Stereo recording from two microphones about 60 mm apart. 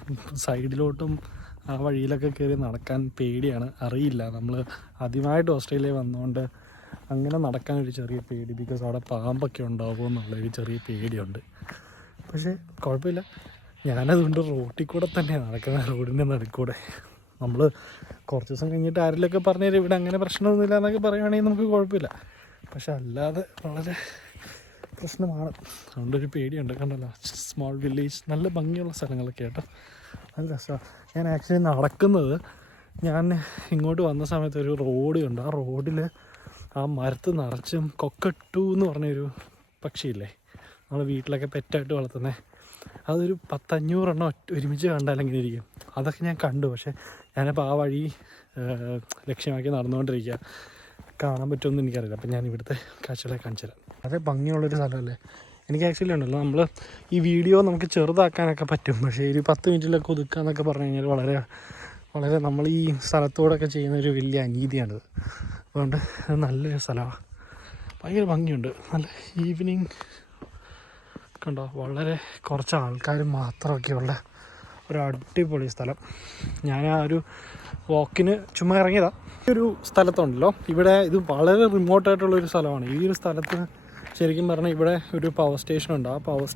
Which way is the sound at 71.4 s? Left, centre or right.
Centre.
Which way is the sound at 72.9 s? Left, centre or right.
Right.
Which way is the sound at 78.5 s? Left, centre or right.
Right.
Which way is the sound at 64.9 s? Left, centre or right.
Right.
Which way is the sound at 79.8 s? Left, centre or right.
Centre.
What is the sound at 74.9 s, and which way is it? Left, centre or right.
Speech, right.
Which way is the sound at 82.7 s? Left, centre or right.
Right.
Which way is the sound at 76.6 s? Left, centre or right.
Right.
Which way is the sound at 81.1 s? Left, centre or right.
Centre.